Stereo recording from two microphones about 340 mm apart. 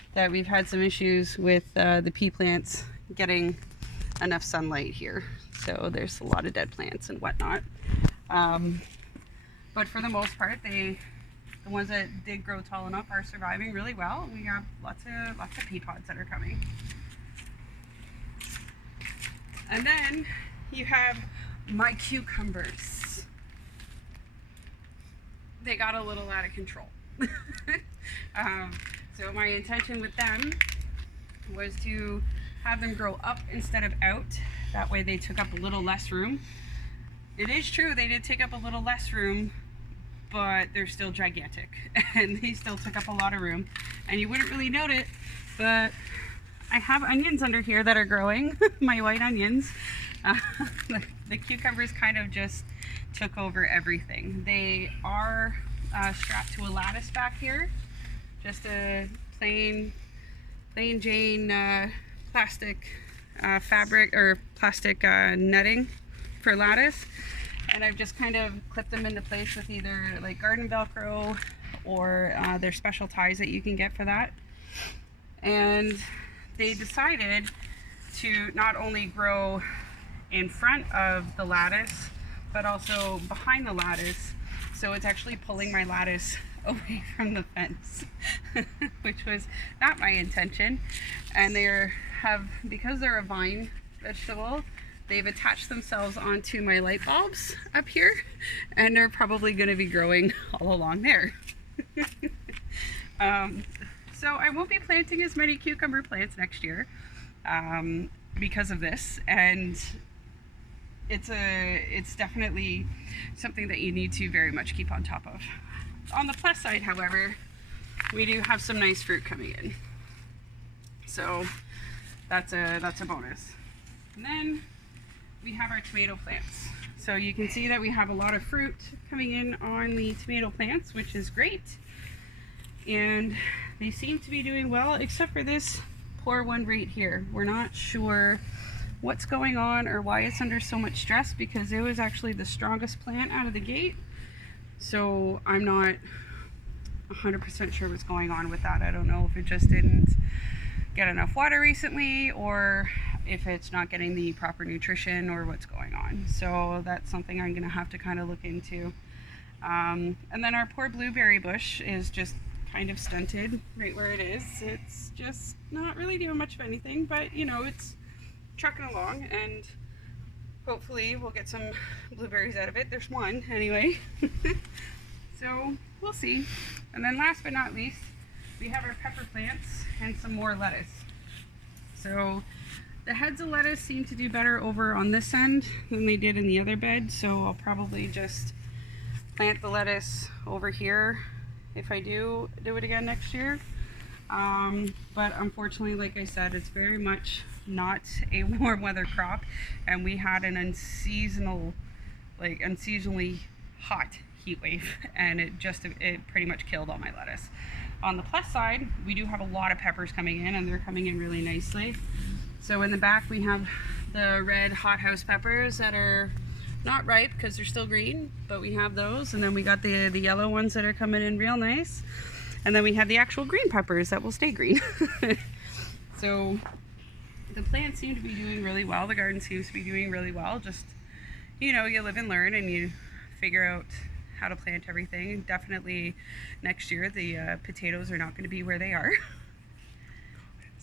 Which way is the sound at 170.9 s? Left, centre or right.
Centre.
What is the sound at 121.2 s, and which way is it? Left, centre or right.
Speech, centre.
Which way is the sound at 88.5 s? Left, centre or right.
Centre.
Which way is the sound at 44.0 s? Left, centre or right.
Centre.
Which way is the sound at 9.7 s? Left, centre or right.
Centre.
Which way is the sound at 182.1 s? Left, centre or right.
Left.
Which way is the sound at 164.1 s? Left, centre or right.
Centre.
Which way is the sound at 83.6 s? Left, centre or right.
Centre.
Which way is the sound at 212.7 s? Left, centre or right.
Centre.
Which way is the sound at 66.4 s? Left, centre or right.
Left.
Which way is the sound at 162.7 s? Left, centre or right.
Left.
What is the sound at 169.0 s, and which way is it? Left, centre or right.
Speech, centre.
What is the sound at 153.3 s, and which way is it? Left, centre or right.
Speech, centre.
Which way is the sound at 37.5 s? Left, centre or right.
Centre.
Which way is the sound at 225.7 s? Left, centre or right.
Centre.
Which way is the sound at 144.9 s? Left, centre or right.
Left.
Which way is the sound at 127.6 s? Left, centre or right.
Left.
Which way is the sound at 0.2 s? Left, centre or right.
Centre.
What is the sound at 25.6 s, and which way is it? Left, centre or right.
Speech, centre.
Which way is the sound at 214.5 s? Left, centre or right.
Left.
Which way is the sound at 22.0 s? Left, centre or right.
Centre.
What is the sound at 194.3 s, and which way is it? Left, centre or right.
Speech, centre.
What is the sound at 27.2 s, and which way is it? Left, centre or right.
Speech, centre.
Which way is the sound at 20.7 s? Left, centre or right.
Centre.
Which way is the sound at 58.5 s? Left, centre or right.
Left.